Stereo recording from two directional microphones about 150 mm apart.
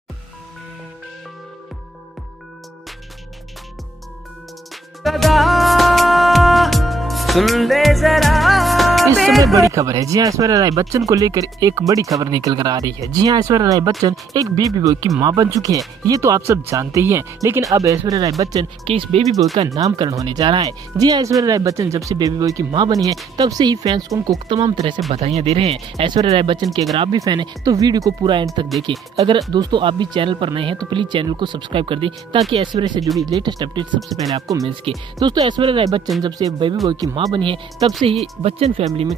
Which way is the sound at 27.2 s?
25° right (ahead or behind).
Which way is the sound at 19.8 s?
25° right (ahead or behind).